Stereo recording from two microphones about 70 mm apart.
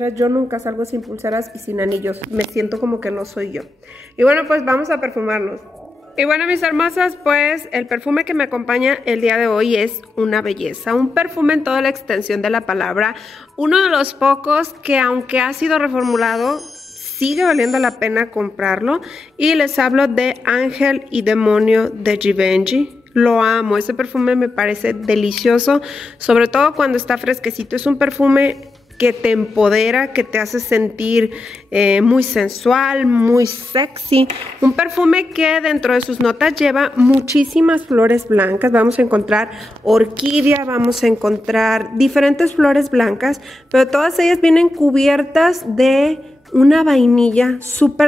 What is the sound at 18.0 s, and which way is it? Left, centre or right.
Speech, centre.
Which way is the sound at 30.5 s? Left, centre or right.
Right.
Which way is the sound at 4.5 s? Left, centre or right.
Right.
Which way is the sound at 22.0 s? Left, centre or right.
Right.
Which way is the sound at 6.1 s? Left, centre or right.
Centre.